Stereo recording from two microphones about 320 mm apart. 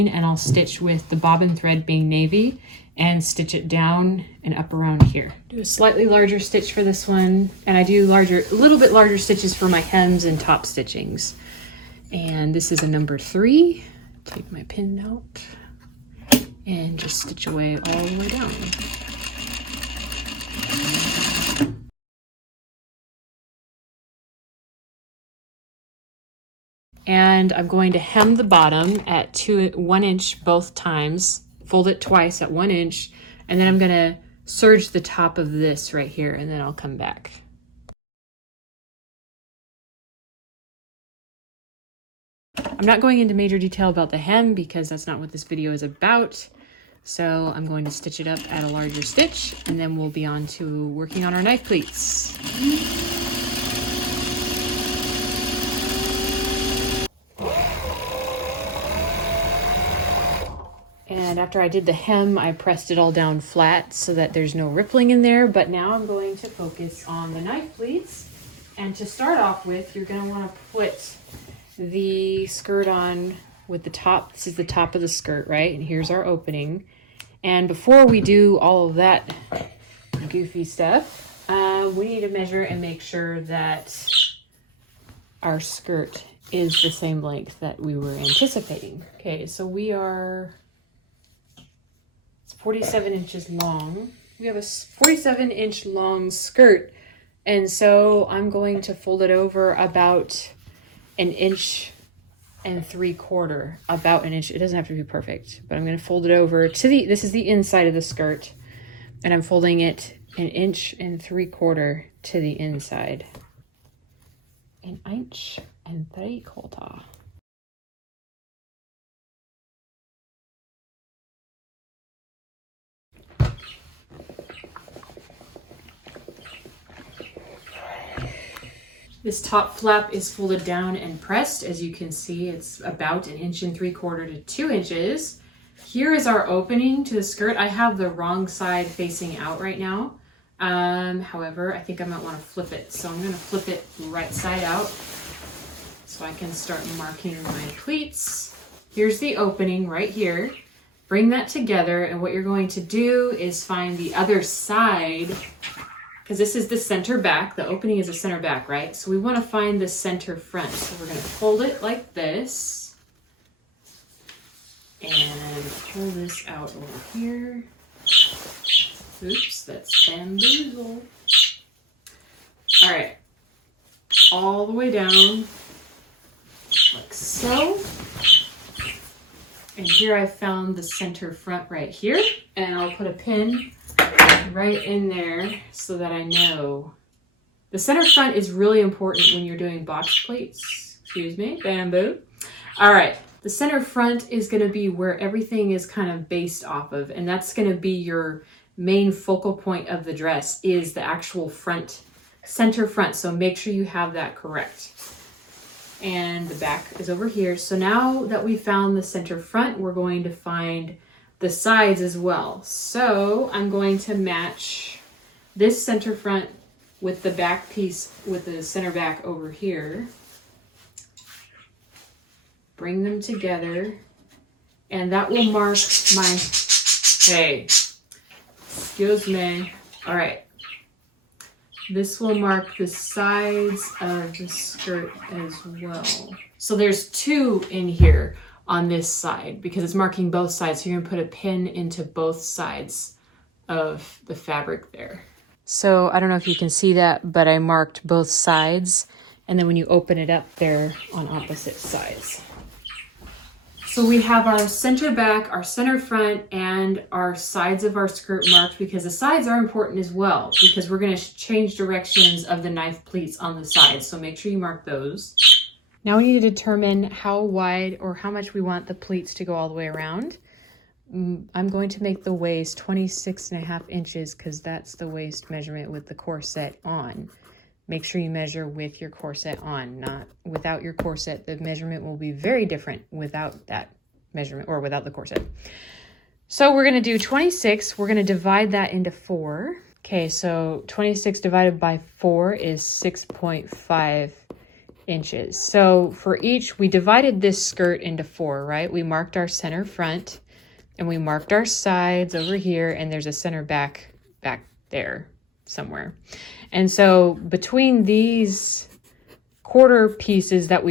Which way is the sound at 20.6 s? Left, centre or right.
Centre.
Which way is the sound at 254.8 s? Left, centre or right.
Centre.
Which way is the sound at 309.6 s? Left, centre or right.
Centre.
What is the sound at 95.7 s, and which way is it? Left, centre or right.
Speech, right.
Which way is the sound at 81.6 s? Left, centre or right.
Right.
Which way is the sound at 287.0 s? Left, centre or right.
Centre.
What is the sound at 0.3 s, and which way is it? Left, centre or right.
Speech, centre.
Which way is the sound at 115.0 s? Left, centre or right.
Centre.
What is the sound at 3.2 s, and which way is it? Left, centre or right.
Speech, right.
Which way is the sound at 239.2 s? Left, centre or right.
Centre.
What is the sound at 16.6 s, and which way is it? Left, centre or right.
Speech, right.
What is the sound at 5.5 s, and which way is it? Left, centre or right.
Speech, right.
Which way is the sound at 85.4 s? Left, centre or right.
Centre.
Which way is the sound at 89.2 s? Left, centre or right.
Centre.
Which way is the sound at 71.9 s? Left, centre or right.
Right.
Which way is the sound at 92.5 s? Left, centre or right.
Right.